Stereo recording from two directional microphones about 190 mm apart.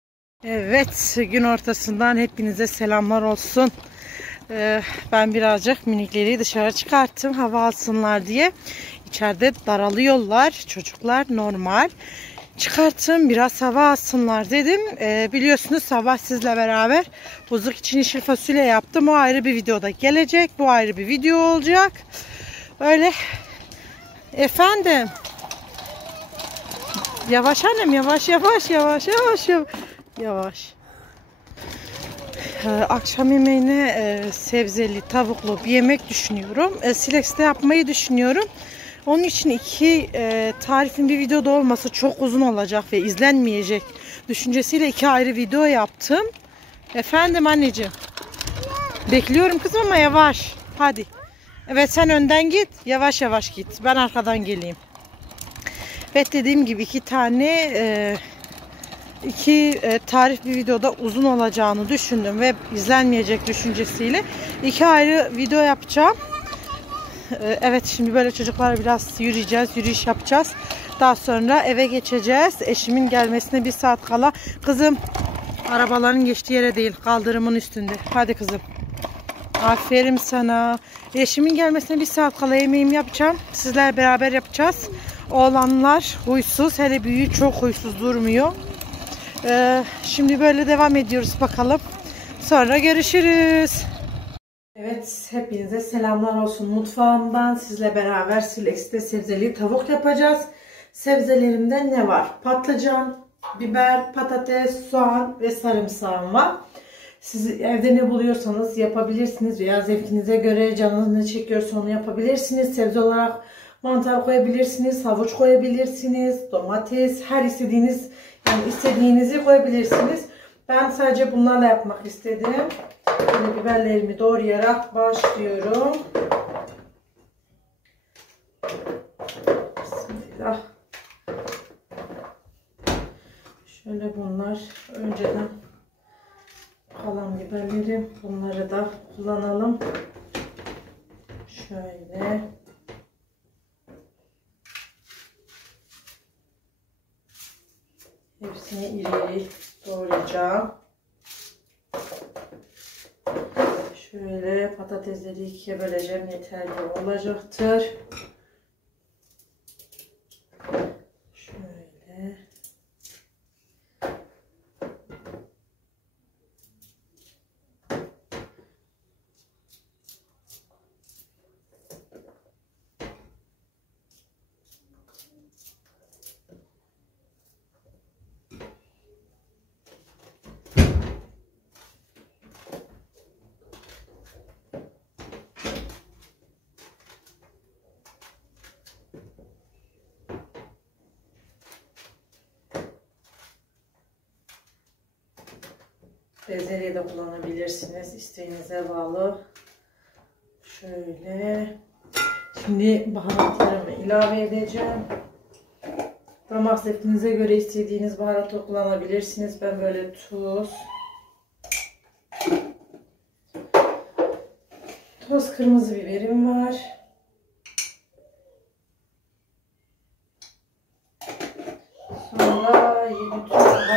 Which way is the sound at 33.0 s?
15° right (ahead or behind).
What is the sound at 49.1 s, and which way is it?
Speech, centre (ahead or behind).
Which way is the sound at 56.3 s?
5° right (ahead or behind).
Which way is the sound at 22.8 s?
5° right (ahead or behind).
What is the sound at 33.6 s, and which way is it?
Speech, centre (ahead or behind).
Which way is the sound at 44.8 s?
Centre (ahead or behind).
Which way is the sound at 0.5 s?
5° right (ahead or behind).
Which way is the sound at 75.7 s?
10° left (ahead or behind).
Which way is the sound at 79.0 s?
30° right (ahead or behind).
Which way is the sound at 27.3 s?
10° left (ahead or behind).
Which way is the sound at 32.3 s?
5° right (ahead or behind).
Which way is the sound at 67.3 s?
5° right (ahead or behind).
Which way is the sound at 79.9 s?
Centre (ahead or behind).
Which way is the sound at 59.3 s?
10° right (ahead or behind).